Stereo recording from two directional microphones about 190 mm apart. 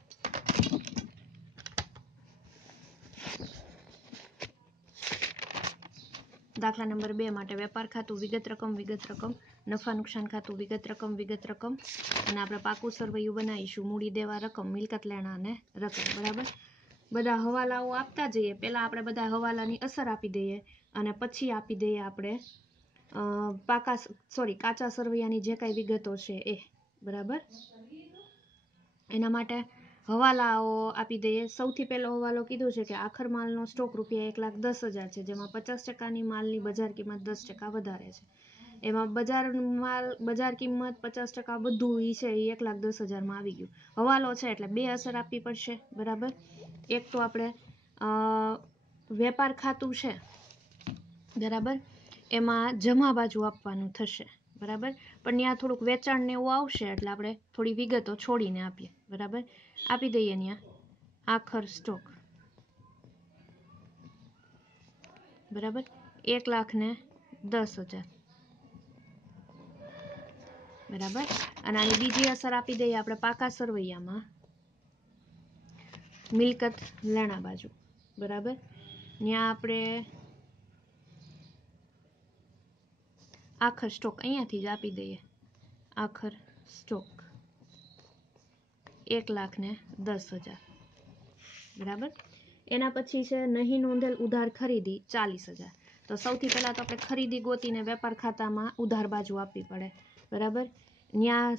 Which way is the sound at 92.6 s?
20° left (ahead or behind).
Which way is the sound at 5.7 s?
25° right (ahead or behind).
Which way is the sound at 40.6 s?
10° left (ahead or behind).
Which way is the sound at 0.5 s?
35° right (ahead or behind).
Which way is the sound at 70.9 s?
5° left (ahead or behind).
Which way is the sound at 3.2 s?
5° left (ahead or behind).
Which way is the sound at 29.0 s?
10° left (ahead or behind).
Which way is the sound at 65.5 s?
10° left (ahead or behind).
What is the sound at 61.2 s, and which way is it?
Speech, 5° left (ahead or behind).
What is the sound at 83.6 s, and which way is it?
Speech, 10° left (ahead or behind).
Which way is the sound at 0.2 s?
45° right (ahead or behind).